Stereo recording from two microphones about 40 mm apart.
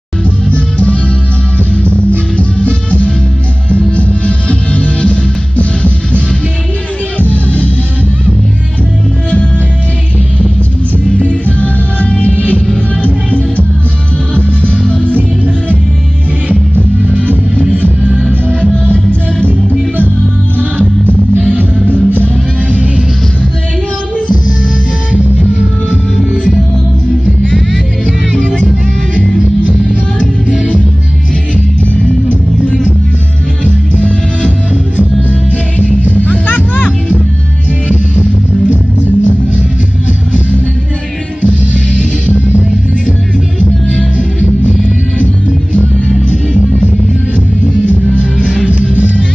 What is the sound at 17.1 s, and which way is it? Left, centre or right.
Music, right.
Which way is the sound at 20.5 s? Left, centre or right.
Right.